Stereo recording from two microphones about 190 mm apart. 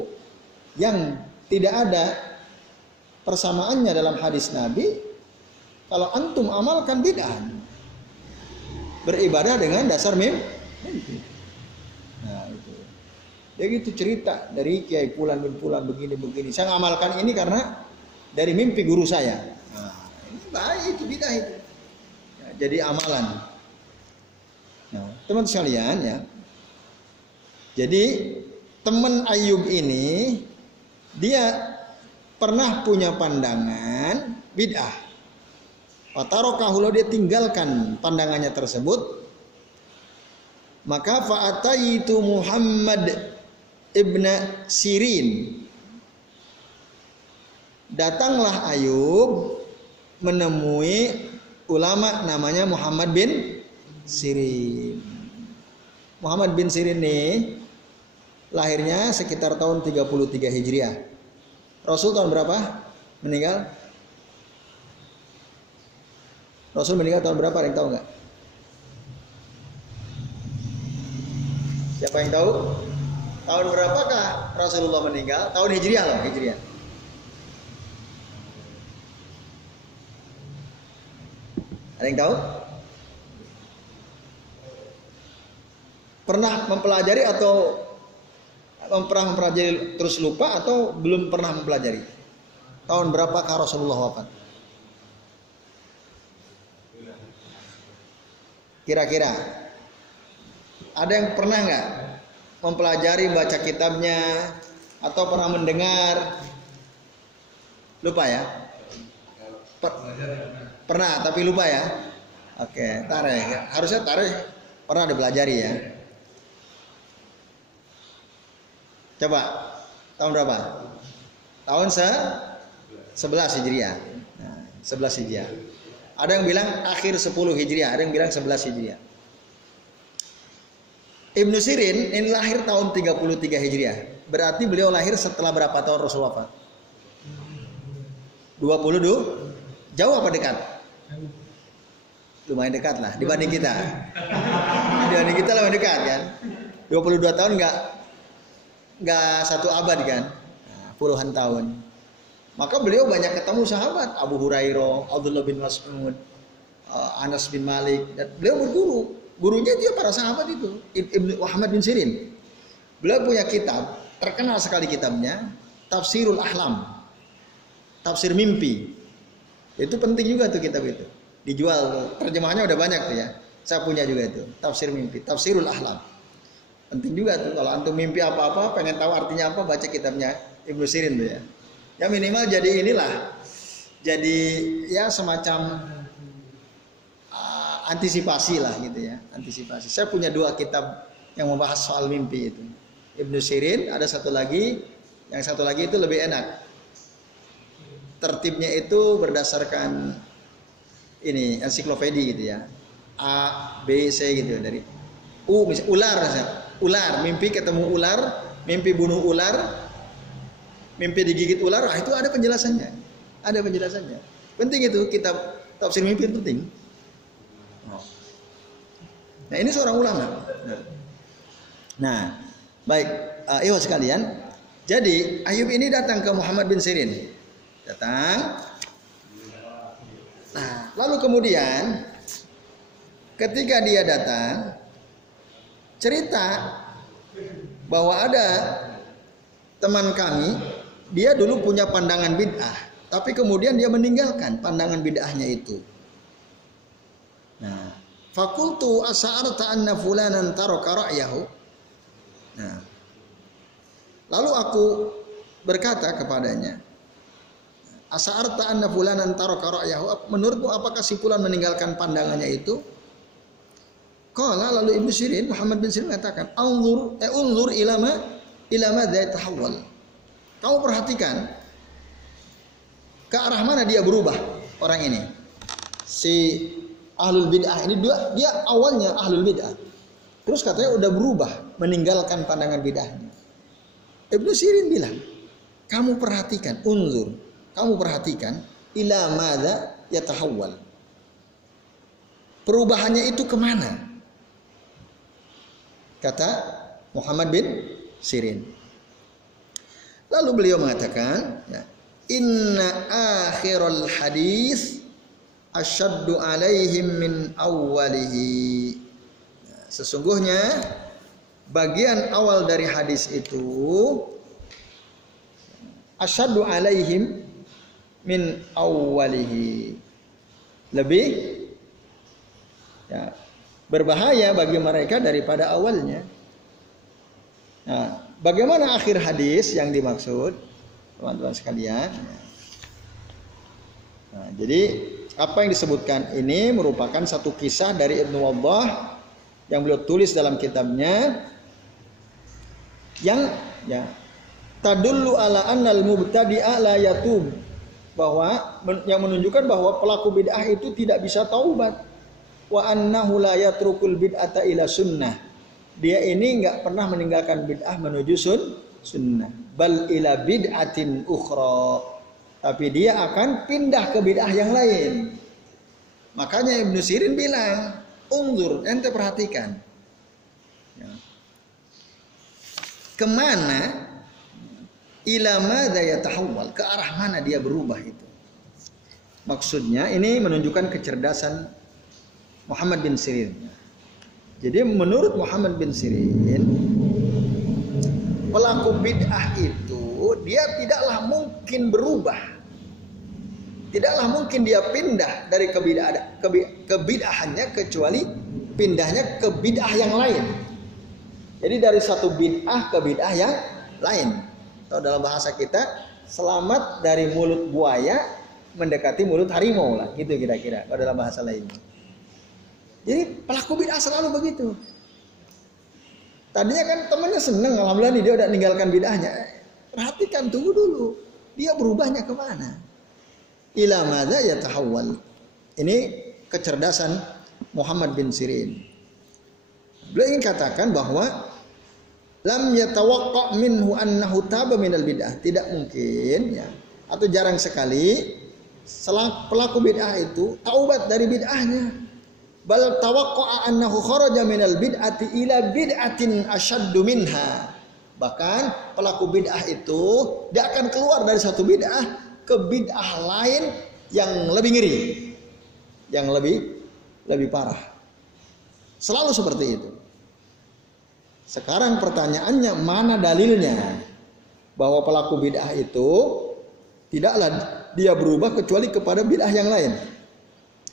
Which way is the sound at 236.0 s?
45° right (ahead or behind).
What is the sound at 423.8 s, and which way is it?
A man's voice, 40° right (ahead or behind).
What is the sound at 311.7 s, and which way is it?
A man's voice, 55° right (ahead or behind).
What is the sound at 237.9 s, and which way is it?
A man's voice, 45° right (ahead or behind).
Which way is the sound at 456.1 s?
35° right (ahead or behind).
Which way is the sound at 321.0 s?
40° right (ahead or behind).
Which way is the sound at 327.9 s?
35° right (ahead or behind).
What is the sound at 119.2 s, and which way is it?
A man's voice, 45° right (ahead or behind).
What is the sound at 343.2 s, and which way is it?
A man's voice, 35° right (ahead or behind).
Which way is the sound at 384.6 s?
35° right (ahead or behind).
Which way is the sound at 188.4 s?
45° right (ahead or behind).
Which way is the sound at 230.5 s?
50° right (ahead or behind).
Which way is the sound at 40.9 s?
40° right (ahead or behind).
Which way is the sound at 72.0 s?
45° right (ahead or behind).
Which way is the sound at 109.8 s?
45° right (ahead or behind).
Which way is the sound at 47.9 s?
40° right (ahead or behind).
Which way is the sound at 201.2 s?
50° right (ahead or behind).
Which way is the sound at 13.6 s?
35° right (ahead or behind).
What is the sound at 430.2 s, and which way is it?
A man's voice, 40° right (ahead or behind).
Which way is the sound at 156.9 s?
45° right (ahead or behind).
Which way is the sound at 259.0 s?
45° right (ahead or behind).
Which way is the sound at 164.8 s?
45° right (ahead or behind).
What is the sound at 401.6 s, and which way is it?
A woman's voice, 30° right (ahead or behind).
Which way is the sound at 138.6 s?
45° right (ahead or behind).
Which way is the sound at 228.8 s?
55° right (ahead or behind).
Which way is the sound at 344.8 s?
35° right (ahead or behind).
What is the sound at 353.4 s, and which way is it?
A man's voice, 35° right (ahead or behind).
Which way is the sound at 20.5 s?
55° right (ahead or behind).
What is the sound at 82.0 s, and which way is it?
A man's voice, 40° right (ahead or behind).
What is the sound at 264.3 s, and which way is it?
A man's voice, 45° right (ahead or behind).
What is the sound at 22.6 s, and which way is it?
A man's voice, 40° right (ahead or behind).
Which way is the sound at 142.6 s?
45° right (ahead or behind).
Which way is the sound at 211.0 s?
50° right (ahead or behind).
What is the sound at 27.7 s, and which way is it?
A man's voice, 40° right (ahead or behind).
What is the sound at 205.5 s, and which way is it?
A man's voice, 45° right (ahead or behind).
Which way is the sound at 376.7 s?
50° right (ahead or behind).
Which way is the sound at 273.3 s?
50° right (ahead or behind).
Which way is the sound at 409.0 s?
35° right (ahead or behind).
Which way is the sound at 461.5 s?
40° right (ahead or behind).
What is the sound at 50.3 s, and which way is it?
A man's voice, 35° right (ahead or behind).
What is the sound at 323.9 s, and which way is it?
A man's voice, 35° right (ahead or behind).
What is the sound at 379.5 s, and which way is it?
A man's voice, 35° right (ahead or behind).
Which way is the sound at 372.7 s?
40° right (ahead or behind).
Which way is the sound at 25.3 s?
40° right (ahead or behind).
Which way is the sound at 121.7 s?
45° right (ahead or behind).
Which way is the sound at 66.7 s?
35° right (ahead or behind).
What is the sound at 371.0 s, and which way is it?
Speech, 45° right (ahead or behind).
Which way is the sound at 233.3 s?
45° right (ahead or behind).